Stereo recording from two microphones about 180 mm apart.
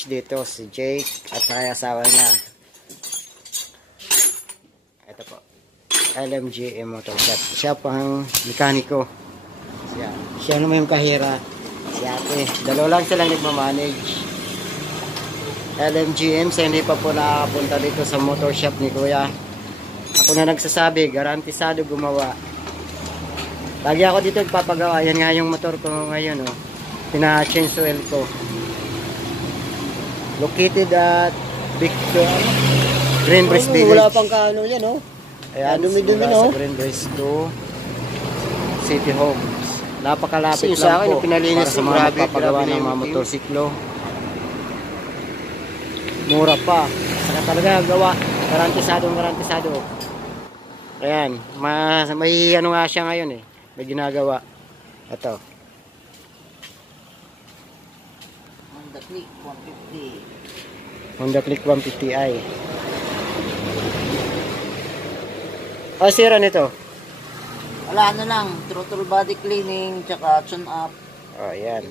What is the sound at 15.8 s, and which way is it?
Speech, 5° right (ahead or behind).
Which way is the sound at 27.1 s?
10° right (ahead or behind).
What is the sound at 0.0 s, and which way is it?
Speech, 5° right (ahead or behind).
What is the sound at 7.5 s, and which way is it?
Speech, 15° right (ahead or behind).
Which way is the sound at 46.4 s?
5° right (ahead or behind).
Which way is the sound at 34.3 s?
35° right (ahead or behind).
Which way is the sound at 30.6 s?
15° right (ahead or behind).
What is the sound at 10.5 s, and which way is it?
Speech, 40° right (ahead or behind).